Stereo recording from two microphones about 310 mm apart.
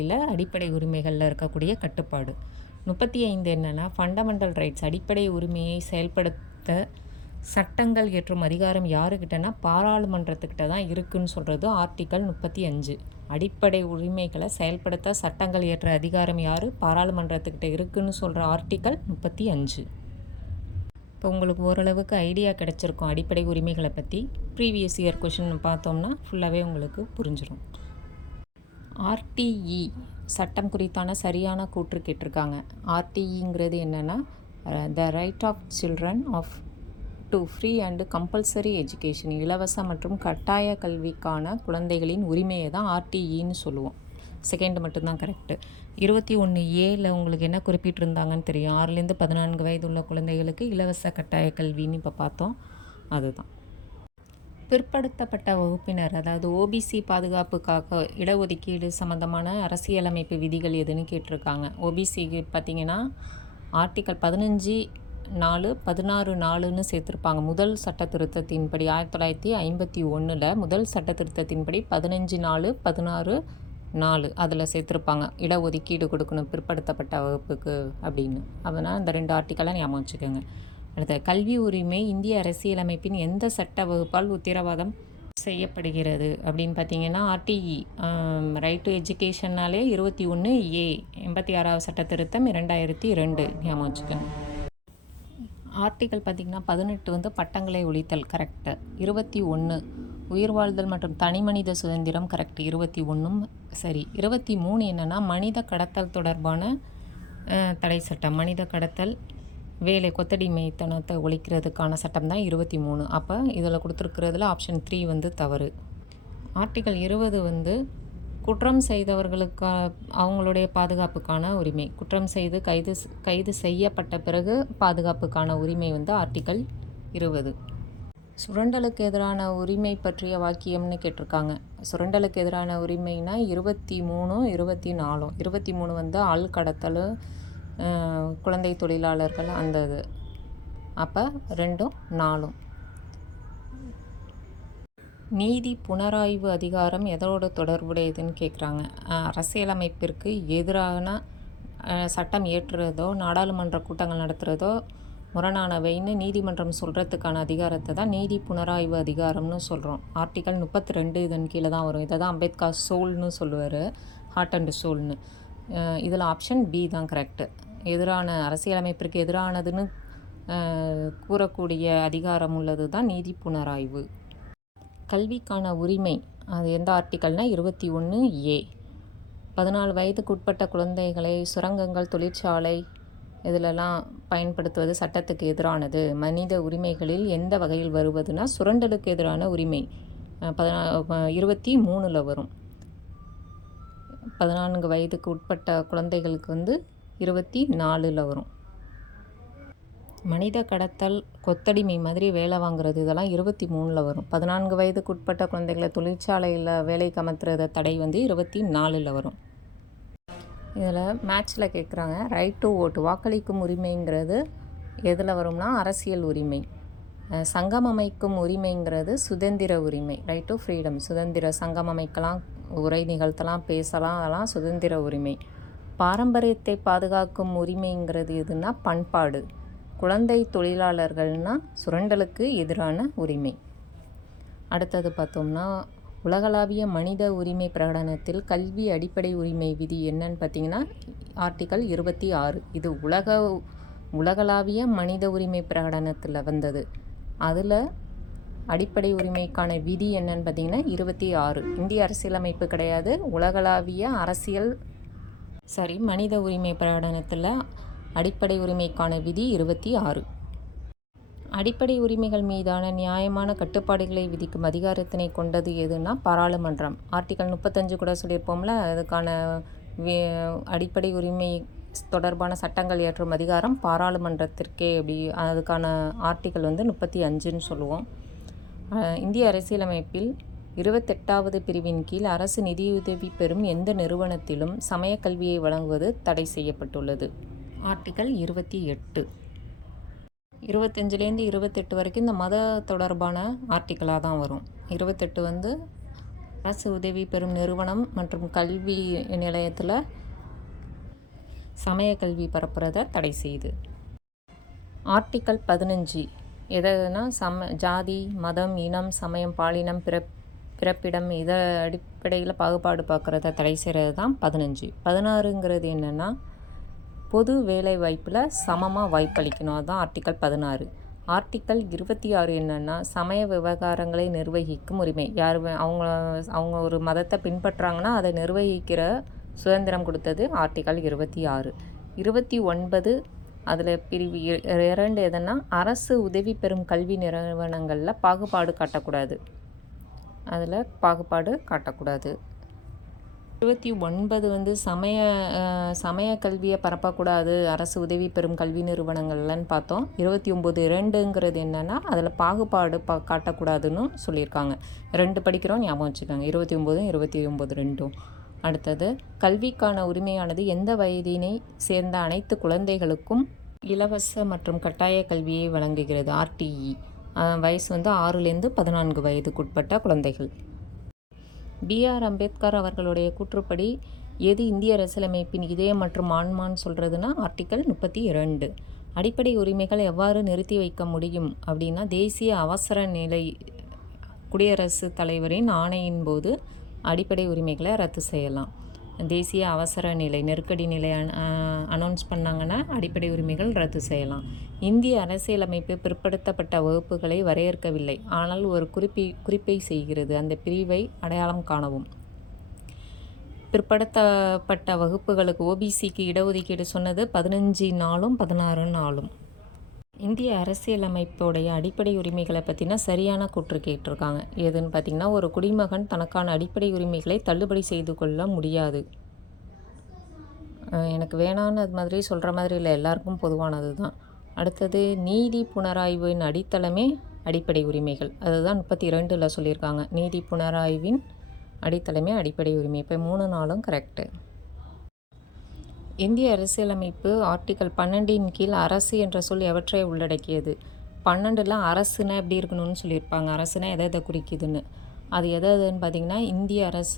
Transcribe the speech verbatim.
இல்லை அடிப்படை உரிமைகளில் இருக்கக்கூடிய கட்டுப்பாடு. முப்பத்தி ஐந்து என்னென்னா ஃபண்டமெண்டல் ரைட்ஸ், அடிப்படை உரிமையை செயல்படுத்த சட்டங்கள் இயற்றும் அதிகாரம் யாருக்கிட்டனா பாராளுமன்றத்துக்கிட்ட தான் இருக்குன்னு சொல்கிறது ஆர்டிக்கல் முப்பத்தி அஞ்சு. அடிப்படை உரிமைகளை செயல்படுத்த சட்டங்கள் இயற்ற அதிகாரம் யார்? பாராளுமன்றத்துக்கிட்ட இருக்குன்னு சொல்கிற ஆர்டிக்கல் முப்பத்தி அஞ்சு. இப்போ உங்களுக்கு ஓரளவுக்கு ஐடியா கிடச்சிருக்கும் அடிப்படை உரிமைகளை பற்றி. ப்ரீவியஸ் இயர் கொஷின் பார்த்தோம்னா ஃபுல்லாகவே உங்களுக்கு புரிஞ்சிடும். ஆர்டிஇ சட்டம் குறித்தான சரியான கூற்று கேட்டிருக்காங்க. ஆர்டிஇங்கிறது என்னென்னா the right of children of to free and compulsory education, இலவச மற்றும் கட்டாய கல்விக்கான குழந்தைகளின் உரிமையை தான் ஆர்டிஇன்னு சொல்லுவோம். செகண்ட் மட்டும்தான் கரெக்டு. இருபத்தி ஒன்று ஏல உங்களுக்கு என்ன குறிப்பிட்டிருந்தாங்கன்னு தெரியும். ஆறுலேருந்து பதினான்கு வயது உள்ள குழந்தைகளுக்கு இலவச கட்டாய கல்வின்னு இப்போ பார்த்தோம். அதுதான் பிற்படுத்தப்பட்ட வகுப்பினர், அதாவது ஓபிசி பாதுகாப்புக்காக இடஒதுக்கீடு சம்மந்தமான அரசியலமைப்பு விதிகள் எதுன்னு கேட்டிருக்காங்க. ஓபிசிக்கு பார்த்திங்கன்னா ஆர்டிக்கல் பதினஞ்சு நாலு பதினாறு நாலுன்னு சேர்த்துருப்பாங்க. முதல் சட்ட திருத்தத்தின்படி ஆயிரத்தி தொள்ளாயிரத்தி ஐம்பத்தி ஒன்றில் முதல் சட்ட திருத்தத்தின்படி பதினஞ்சு நாலு பதினாறு நாலு அதில் சேர்த்துருப்பாங்க இடஒதுக்கீடு கொடுக்கணும் பிற்படுத்தப்பட்ட வகுப்புக்கு அப்படின்னு. அதனால் அந்த ரெண்டு ஆர்டிக்கலை ஞாபகம் வச்சுக்கோங்க. அடுத்த கல்வி உரிமை இந்திய அரசியலமைப்பின் எந்த சட்ட வகுப்பால் உத்தரவாதம் செய்யப்படுகிறது அப்படின்னு பார்த்தீங்கன்னா ஆர்டிஇ ரைட் டு எஜுகேஷன்னாலே இருபத்தி ஒன்று ஏ எண்பத்தி ஆறாவது சட்ட திருத்தம் இரண்டாயிரத்தி ரெண்டு ஞாபகம் வச்சுக்கோங்க. ஆர்டிக்கல் பார்த்திங்கன்னா பதினெட்டு வந்து பட்டங்களை ஒழித்தல் கரெக்டு. இருபத்தி ஒன்று உயிர் வாழ்தல் மற்றும் தனிமனித சுதந்திரம் கரெக்டு. இருபத்தி ஒன்றும் சரி. இருபத்தி மூணு என்னென்னா மனித கடத்தல் தொடர்பான தடை சட்டம். மனித கடத்தல் வேலை கொத்தடிமைத்தனத்தை ஒழிக்கிறதுக்கான சட்டம் தான் இருபத்தி மூணு. அப்போ இதில் கொடுத்துருக்கிறதுல ஆப்ஷன் த்ரீ வந்து தவறு. ஆர்டிக்கல் இருபது வந்து குற்றம் செய்தவர்களுக்கு அவங்களுடைய பாதுகாப்புக்கான உரிமை. குற்றம் செய்து கைது கைது செய்யப்பட்ட பிறகு பாதுகாப்புக்கான உரிமை வந்து ஆர்டிக்கல் இருபது. சுரண்டலுக்கு எதிரான உரிமை பற்றிய வாக்கியம்னு கேட்டிருக்காங்க. சுரண்டலுக்கு எதிரான உரிமைனா இருபத்தி மூணும் இருபத்தி நாலும். இருபத்தி மூணு வந்து ஆள் கடத்தல், குழந்தை தொழிலாளர்கள் அந்த இது. அப்போ ரெண்டும் நாலும். நீதி புனராய்வு அதிகாரம் எதோட தொடர்புடையதுன்னு கேட்குறாங்க. அரசியலமைப்பிற்கு எதிரான சட்டம் இயற்றுறதோ நாடாளுமன்ற கூட்டங்கள் நடத்துகிறதோ முரணானவைன்னு நீதிமன்றம் சொல்கிறதுக்கான அதிகாரத்தை தான் நீதி புனராய்வு அதிகாரம்னு சொல்கிறோம். ஆர்டிக்கல் முப்பத்தி ரெண்டு இதன் கீழே தான் வரும். இதை தான் அம்பேத்கர் சோல்னு சொல்லுவார், ஹார்ட் அண்ட் சோல்னு. இதில் ஆப்ஷன் பி தான் கரெக்டு. எதிரான அரசியலமைப்பிற்கு எதிரானதுன்னு கூறக்கூடிய அதிகாரம் உள்ளது தான் நீதி புனராய்வு. கல்விக்கான உரிமை அது எந்த ஆர்டிக்கல்னால் இருபத்தி ஒன்று ஏ. பதினாலு வயதுக்கு உட்பட்ட குழந்தைகளை சுரங்கங்கள், தொழிற்சாலை இதிலெல்லாம் பயன்படுத்துவது சட்டத்துக்கு எதிரானது. மனித உரிமைகளில் எந்த வகையில் வருவதுனா சுரண்டலுக்கு எதிரான உரிமை பதினா இருபத்தி மூணில் வரும். பதினான்கு வயதுக்கு உட்பட்ட குழந்தைகளுக்கு வந்து இருபத்தி நாலில் வரும். மனித கடத்தல், கொத்தடிமை மாதிரி வேலை வாங்குறது இதெல்லாம் இருபத்தி மூணில் வரும். பதினான்கு வயதுக்கு உட்பட்ட குழந்தைகளை தொழிற்சாலையில் வேலைக்கு அமர்த்துறத தடை வந்து இருபத்தி நாலில் வரும். இதில் மேட்ச்சில் கேட்குறாங்க ரைட் டு ஓட்டு, வாக்களிக்கும் உரிமைங்கிறது எதில் வரும்னா அரசியல் உரிமை. சங்கம் அமைக்கும் உரிமைங்கிறது சுதந்திர உரிமை. ரைட் டு ஃப்ரீடம், சுதந்திர சங்கம் அமைக்கலாம், உரை நிகழ்த்தலாம், பேசலாம், அதெல்லாம் சுதந்திர உரிமை. பாரம்பரியத்தை பாதுகாக்கும் உரிமைங்கிறது எதுனா பண்பாடு. குழந்தை தொழிலாளர்கள்னால் சுரண்டலுக்கு எதிரான உரிமை. அடுத்தது பார்த்தோம்னா உலகளாவிய மனித உரிமை பிரகடனத்தில் கல்வி அடிப்படை உரிமை விதி என்னன்னு பார்த்தீங்கன்னா ஆர்டிக்கல் இருபத்தி ஆறு. இது உலக உலகளாவிய மனித உரிமை பிரகடனத்தில் வந்தது. அதில் அடிப்படை உரிமைக்கான விதி என்னன்னு பார்த்தீங்கன்னா இருபத்தி ஆறு. இந்திய அரசியலமைப்பு கிடையாது, உலகளாவிய அரசியல் சரி மனித உரிமை பிரகடனத்தில் அடிப்படை உரிமைக்கான விதி இருபத்தி ஆறு. அடிப்படை உரிமைகள் மீதான நியாயமான கட்டுப்பாடுகளை விதிக்கும் அதிகாரத்தினை கொண்டது எதுனா பாராளுமன்றம். ஆர்டிக்கல் முப்பத்தஞ்சு கூட சொல்லியிருப்போம்ல, அதுக்கான அடிப்படை உரிமை தொடர்பான சட்டங்கள் இயற்றும் அதிகாரம் பாராளுமன்றத்திற்கே. அப்படி அதுக்கான ஆர்டிக்கல் வந்து முப்பத்தி அஞ்சுன்னு சொல்லுவோம். இந்திய அரசியலமைப்பில் இருபத்தெட்டாவது பிரிவின் கீழ் அரசு நிதியுதவி பெறும் எந்த நிறுவனத்திலும் சமய கல்வியை வழங்குவது தடை செய்யப்பட்டுள்ளது. ஆர்டிக்கல் இருபத்தி எட்டு. இருபத்தஞ்சிலேருந்து இருபத்தெட்டு வரைக்கும் இந்த மத தொடர்பான ஆர்டிக்கலாக தான் வரும். இருபத்தெட்டு வந்து அரசு உதவி பெறும் நிறுவனம் மற்றும் கல்வி நிலையத்தில் சமய கல்வி பரப்புறதை தடை செய்யுது. ஆர்டிக்கல் பதினஞ்சு எதுனா சம ஜாதி மதம் இனம் சமயம் பாலினம் பிறப் பிறப்பிடம் இதை அடிப்படையில் பாகுபாடு பார்க்குறத தடை செய்கிறது தான் பதினஞ்சு. பதினாறுங்கிறது என்னென்னா பொது வேலை வாய்ப்பில் சமமாக வாய்ப்பளிக்கணும், அதுதான் ஆர்டிக்கல் பதினாறு. ஆர்டிக்கல் இருபத்தி ஆறு என்னென்னா சமய விவகாரங்களை நிர்வகிக்கும் உரிமை. யார் அவங்க அவங்க ஒரு மதத்தை பின்பற்றுறாங்கன்னா அதை நிர்வகிக்கிற சுதந்திரம் கொடுத்தது ஆர்டிக்கல் இருபத்தி ஆறு. இருபத்தி ஒன்பது அதில் பிரிவு இரண்டு எதுனா அரசு உதவி பெறும் கல்வி நிறுவனங்களில் பாகுபாடு காட்டக்கூடாது, அதில் பாகுபாடு காட்டக்கூடாது. இருபத்தி ஒன்பது வந்து சமய சமய கல்வியை பரப்பக்கூடாது அரசு உதவி பெறும் கல்வி நிறுவனங்கள்லன்னு பார்த்தோம். இருபத்தி ஒம்பது ரெண்டுங்கிறது என்னென்னா அதில் பாகுபாடு பா காட்டக்கூடாதுன்னு சொல்லியிருக்காங்க. ரெண்டு படிக்கிறோம், ஞாபகம் வச்சுக்கோங்க. இருபத்தி ஒம்போதும் இருபத்தி ஒம்பது ரெண்டும். அடுத்தது கல்விக்கான உரிமையானது எந்த வயதினை சேர்ந்த அனைத்து குழந்தைகளுக்கும் இலவச மற்றும் கட்டாய கல்வியை வழங்குகிறது. ஆர்டிஇ வயசு வந்து ஆறுலேருந்து பதினான்கு வயதுக்குட்பட்ட குழந்தைகள். பி ஆர் அம்பேத்கர் அவர்களுடைய கூற்றுப்படி எது இந்திய அரசியலமைப்பின் இதயம் மற்றும் ஆன்மான்னு சொல்கிறதுனா ஆர்டிக்கல் முப்பத்தி இரண்டு. அடிப்படை உரிமைகள் எவ்வாறு நிறுத்தி வைக்க முடியும் அப்படின்னா தேசிய அவசர நிலை குடியரசுத் தலைவரின் ஆணையின் போது அடிப்படை உரிமைகளை ரத்து செய்யலாம். தேசிய அவசர நிலை நெருக்கடி நிலை அனௌன்ஸ் பண்ணாங்கன்னா அடிப்படை உரிமைகள் ரத்து செய்யலாம். இந்திய அரசியலமைப்பு பிற்படுத்தப்பட்ட வகுப்புகளை வரையறுக்கவில்லை, ஆனால் ஒரு குறிப்பை குறிப்பை செய்கிறது. அந்த பிரிவை அடையாளம் காணவும். பிற்படுத்தப்பட்ட வகுப்புகளுக்கு ஓபிசிக்கு இடஒதுக்கீடு சொன்னது பதினஞ்சு நாளும் பதினாறு நாளும். இந்திய அரசியலமைப்புடைய அடிப்படை உரிமைகளை பற்றினா சரியான கூற்று கேட்டிருக்காங்க. எதுன்னு பார்த்திங்கன்னா ஒரு குடிமகன் தனக்கான அடிப்படை உரிமைகளை தள்ளுபடி செய்து கொள்ள முடியாது. எனக்கு வேணான்னு அது மாதிரி சொல்கிற மாதிரி இல்லை, எல்லாருக்கும் பொதுவானது தான். அடுத்தது நீதி புனராய்வின் அடித்தளமே அடிப்படை உரிமைகள், அதுதான் முப்பத்தி இரண்டில் சொல்லியிருக்காங்க. நீதி புனராய்வின் அடித்தளமே அடிப்படை உரிமை. இப்போ மூணு நாளும் கரெக்டு. இந்திய அரசியலமைப்பு ஆர்டிக்கல் பன்னெண்டின் கீழ் அரசு என்ற சொல் எவற்றை உள்ளடக்கியது. பன்னெண்டில் அரசுனா எப்படி இருக்கணும்னு சொல்லியிருப்பாங்க. அரசுனா எதை எதை குறிக்குதுன்னு. அது எதை எதுன்னு பார்த்திங்கன்னா இந்திய அரசு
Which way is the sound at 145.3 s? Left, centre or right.
Centre.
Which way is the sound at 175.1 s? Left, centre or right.
Centre.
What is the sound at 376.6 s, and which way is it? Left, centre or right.
A woman's voice, centre.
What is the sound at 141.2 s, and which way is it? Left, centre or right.
A woman's voice, centre.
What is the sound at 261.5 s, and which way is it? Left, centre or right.
A woman's voice, centre.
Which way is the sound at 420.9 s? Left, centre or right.
Centre.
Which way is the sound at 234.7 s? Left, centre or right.
Centre.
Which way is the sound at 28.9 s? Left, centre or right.
Left.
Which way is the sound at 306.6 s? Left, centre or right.
Centre.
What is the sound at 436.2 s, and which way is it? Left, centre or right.
A woman's voice, centre.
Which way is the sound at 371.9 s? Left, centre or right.
Centre.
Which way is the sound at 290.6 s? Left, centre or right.
Centre.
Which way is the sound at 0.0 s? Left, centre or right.
Left.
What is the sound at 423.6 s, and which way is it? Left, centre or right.
A woman's voice, centre.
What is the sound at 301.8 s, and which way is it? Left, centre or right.
A woman's voice, centre.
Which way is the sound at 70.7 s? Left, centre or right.
Centre.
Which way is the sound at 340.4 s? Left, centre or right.
Centre.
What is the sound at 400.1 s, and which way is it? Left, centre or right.
A woman's voice, centre.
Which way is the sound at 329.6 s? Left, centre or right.
Centre.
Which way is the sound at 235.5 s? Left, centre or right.
Centre.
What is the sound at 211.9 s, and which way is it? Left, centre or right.
A woman's voice, centre.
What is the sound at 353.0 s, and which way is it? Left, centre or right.
A woman's voice, centre.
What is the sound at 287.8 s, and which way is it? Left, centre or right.
A woman's voice, left.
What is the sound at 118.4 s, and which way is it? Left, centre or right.
A woman's voice, centre.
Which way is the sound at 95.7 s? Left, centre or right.
Left.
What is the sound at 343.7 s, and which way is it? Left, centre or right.
A woman's voice, centre.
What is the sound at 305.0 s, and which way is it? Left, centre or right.
A woman's voice, centre.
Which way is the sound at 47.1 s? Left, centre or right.
Left.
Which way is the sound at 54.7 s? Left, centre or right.
Left.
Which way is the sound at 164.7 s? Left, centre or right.
Centre.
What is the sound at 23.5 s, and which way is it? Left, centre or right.
A woman's voice, left.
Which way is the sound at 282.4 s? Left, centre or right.
Centre.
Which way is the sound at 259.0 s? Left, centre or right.
Centre.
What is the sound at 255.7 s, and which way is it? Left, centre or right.
A woman's voice, centre.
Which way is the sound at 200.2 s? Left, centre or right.
Centre.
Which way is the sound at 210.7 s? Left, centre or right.
Centre.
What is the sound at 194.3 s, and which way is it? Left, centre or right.
Speech, centre.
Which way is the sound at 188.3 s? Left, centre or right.
Centre.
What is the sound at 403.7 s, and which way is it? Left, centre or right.
A woman's voice, centre.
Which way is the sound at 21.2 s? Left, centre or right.
Left.